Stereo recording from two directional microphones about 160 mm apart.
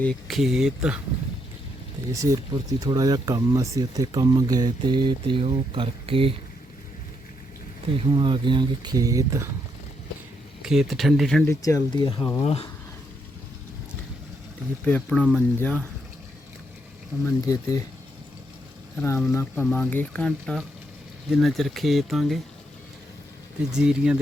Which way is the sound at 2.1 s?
20° right (ahead or behind).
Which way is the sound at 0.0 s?
Centre (ahead or behind).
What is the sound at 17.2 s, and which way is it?
Speech, 20° left (ahead or behind).